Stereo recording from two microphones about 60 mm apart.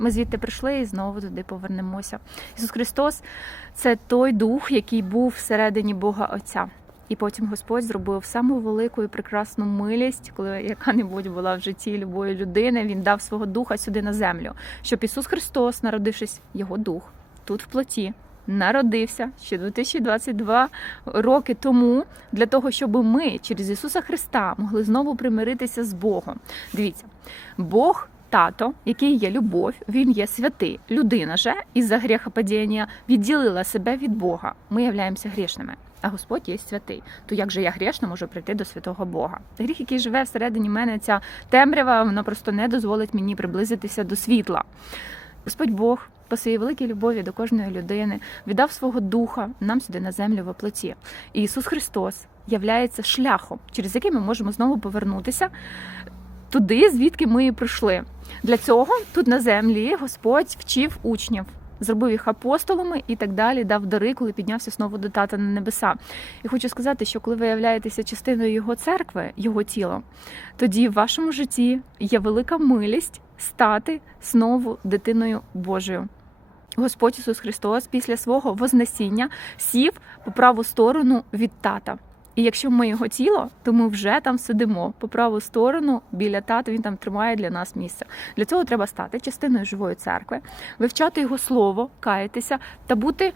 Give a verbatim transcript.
Ми звідти прийшли і знову туди повернемося. Ісус Христос – це той Дух, який був всередині Бога Отця. І потім Господь зробив саму велику і прекрасну милість, коли яка-небудь була в житті любої людини, Він дав свого Духа сюди на землю, щоб Ісус Христос, народившись, Його Дух, тут в плоті, народився ще дві тисячі двадцять два роки тому, для того, щоб ми через Ісуса Христа могли знову примиритися з Богом. Дивіться, Бог – Тато, який є любов, Він є святий. Людина же із-за гріхопадіння відділила себе від Бога. Ми являємося грішними, а Господь є святий. То як же я грішна можу прийти до святого Бога? Гріх, який живе всередині мене, ця темрява, вона просто не дозволить мені приблизитися до світла. Господь Бог по своїй великій любові до кожної людини віддав свого Духа нам сюди на землю во плоті. І Ісус Христос являється шляхом, через який ми можемо знову повернутися туди, звідки ми і прийшли. Для цього тут на землі Господь вчив учнів, зробив їх апостолами і так далі, дав дари, коли піднявся знову до Тата на небеса. І хочу сказати, що коли ви являєтеся частиною Його церкви, Його тілом, тоді в вашому житті є велика милість стати знову дитиною Божою. Господь Ісус Христос після свого вознесіння сів по праву сторону від Тата. І якщо ми Його тіло, то ми вже там сидимо по праву сторону біля Тата, Він там тримає для нас місце. Для цього треба стати частиною живої церкви, вивчати Його Слово, каятися та бути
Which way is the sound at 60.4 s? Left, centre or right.
Left.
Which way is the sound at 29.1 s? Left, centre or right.
Left.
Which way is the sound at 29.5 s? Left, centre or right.
Left.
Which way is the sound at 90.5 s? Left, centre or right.
Left.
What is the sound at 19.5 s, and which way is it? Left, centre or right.
Speech, left.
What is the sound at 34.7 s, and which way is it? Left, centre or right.
Speech, left.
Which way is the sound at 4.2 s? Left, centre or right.
Left.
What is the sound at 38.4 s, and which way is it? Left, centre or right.
A woman's voice, left.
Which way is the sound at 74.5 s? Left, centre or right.
Left.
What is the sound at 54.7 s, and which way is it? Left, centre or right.
A woman's voice, left.